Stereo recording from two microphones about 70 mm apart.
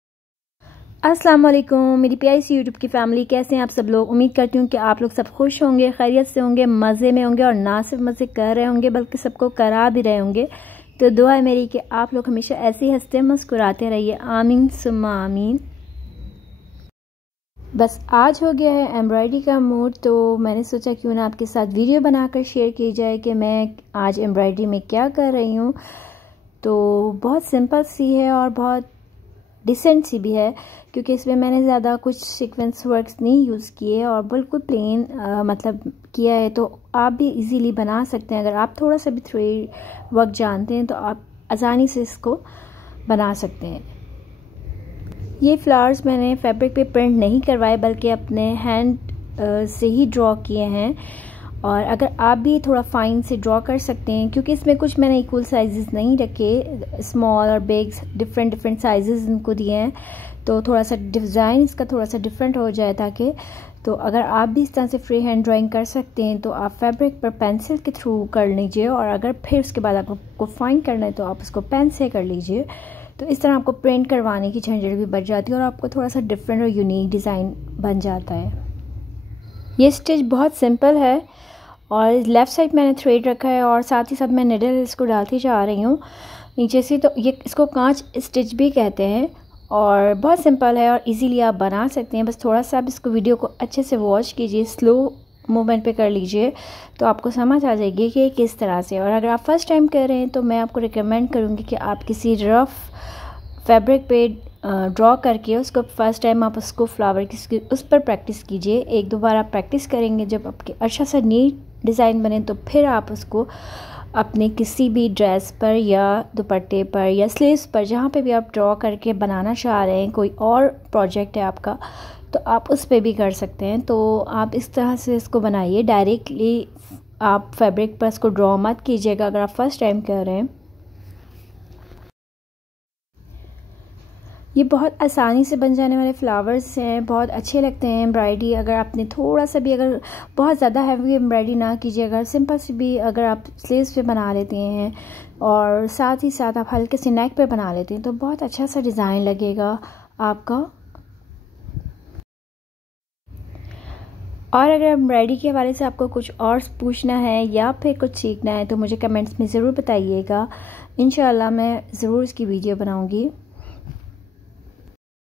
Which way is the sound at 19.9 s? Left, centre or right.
Left.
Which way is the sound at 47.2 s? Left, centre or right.
Left.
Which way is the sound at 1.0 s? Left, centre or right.
Left.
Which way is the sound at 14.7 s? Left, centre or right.
Centre.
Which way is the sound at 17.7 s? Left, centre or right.
Left.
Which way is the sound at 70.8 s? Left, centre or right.
Left.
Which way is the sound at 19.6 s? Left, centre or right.
Left.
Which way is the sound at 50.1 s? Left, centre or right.
Left.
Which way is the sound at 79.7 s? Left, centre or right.
Centre.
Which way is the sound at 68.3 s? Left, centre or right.
Left.